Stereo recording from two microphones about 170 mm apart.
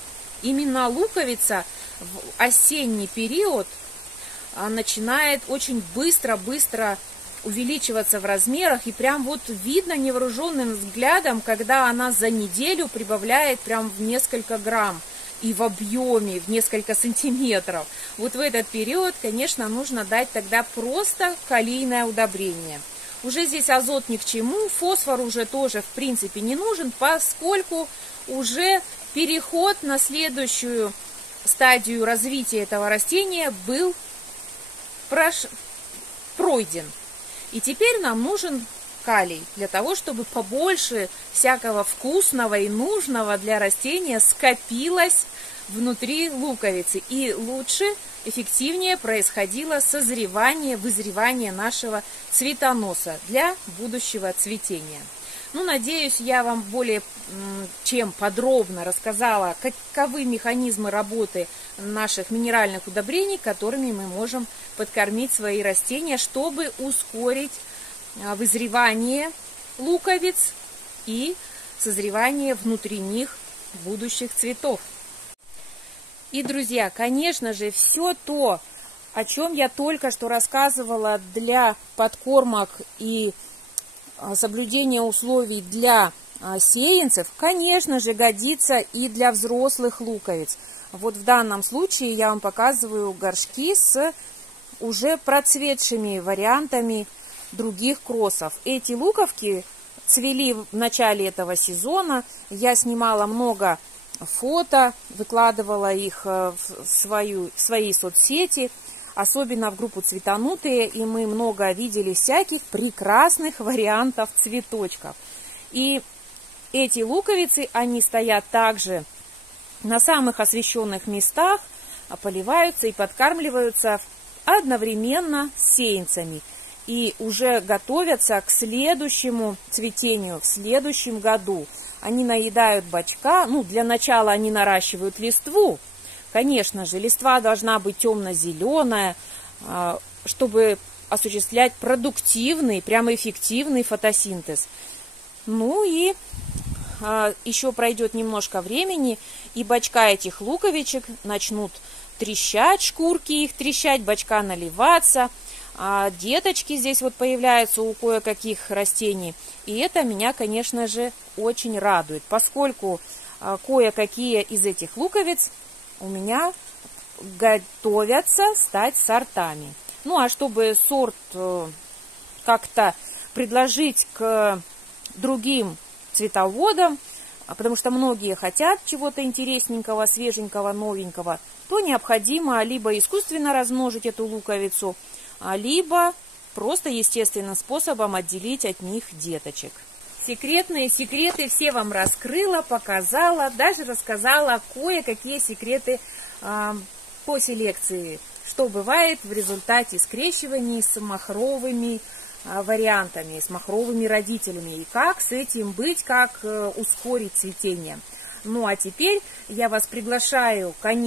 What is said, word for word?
Именно луковица в осенний период начинает очень быстро-быстро увеличиваться в размерах, и прям вот видно невооруженным взглядом, когда она за неделю прибавляет прям в несколько грамм и в объеме, в несколько сантиметров. Вот в этот период, конечно, нужно дать тогда просто калийное удобрение. Уже здесь азот ни к чему, фосфор уже тоже в принципе не нужен, поскольку уже переход на следующую стадию развития этого растения был прош... пройден. И теперь нам нужен калий для того, чтобы побольше всякого вкусного и нужного для растения скопилось внутри луковицы. И лучше, эффективнее происходило созревание, вызревание нашего цветоноса для будущего цветения. Ну, надеюсь, я вам более чем подробно рассказала, каковы механизмы работы наших минеральных удобрений, которыми мы можем подкормить свои растения, чтобы ускорить вызревание луковиц и созревание внутри них будущих цветов. И, друзья, конечно же, все то, о чем я только что рассказывала для подкормок и соблюдения условий для сеянцев, конечно же, годится и для взрослых луковиц. Вот в данном случае я вам показываю горшки с уже процветшими вариантами других кроссов. Эти луковки цвели в начале этого сезона. Я снимала много фото, выкладывала их в, свою, в свои соцсети, особенно в группу «Цветанутые», и мы много видели всяких прекрасных вариантов цветочков. И эти луковицы, они стоят также на самых освещенных местах, поливаются и подкармливаются одновременно с сеянцами. И уже готовятся к следующему цветению в следующем году. Они наедают бачка, ну, для начала они наращивают листву. Конечно же, листва должна быть темно-зеленая, чтобы осуществлять продуктивный, прямо эффективный фотосинтез. Ну и еще пройдет немножко времени, и бачка этих луковичек начнут трещать, шкурки их трещать, бачка наливаться. А деточки здесь вот появляются у кое-каких растений. И это меня, конечно же, очень радует, поскольку кое-какие из этих луковиц у меня готовятся стать сортами. Ну, а чтобы сорт как-то предложить к другим цветоводам, потому что многие хотят чего-то интересненького, свеженького, новенького, то необходимо либо искусственно размножить эту луковицу, либо просто естественным способом отделить от них деточек. Секретные секреты все вам раскрыла, показала, даже рассказала кое-какие секреты э, по селекции, что бывает в результате скрещиваний с махровыми э, вариантами, с махровыми родителями, и как с этим быть, как э, ускорить цветение. Ну а теперь я вас приглашаю, конечно,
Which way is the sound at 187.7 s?
5° right (ahead or behind).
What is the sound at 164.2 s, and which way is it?
Speech, 10° right (ahead or behind).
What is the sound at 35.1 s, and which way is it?
Speech, centre (ahead or behind).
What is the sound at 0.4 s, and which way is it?
Speech, centre (ahead or behind).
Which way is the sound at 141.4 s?
5° right (ahead or behind).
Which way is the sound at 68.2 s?
Centre (ahead or behind).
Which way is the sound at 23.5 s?
Centre (ahead or behind).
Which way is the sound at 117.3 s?
10° right (ahead or behind).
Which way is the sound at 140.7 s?
10° right (ahead or behind).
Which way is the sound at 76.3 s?
Centre (ahead or behind).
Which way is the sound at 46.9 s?
Centre (ahead or behind).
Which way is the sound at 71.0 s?
Centre (ahead or behind).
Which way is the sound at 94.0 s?
15° right (ahead or behind).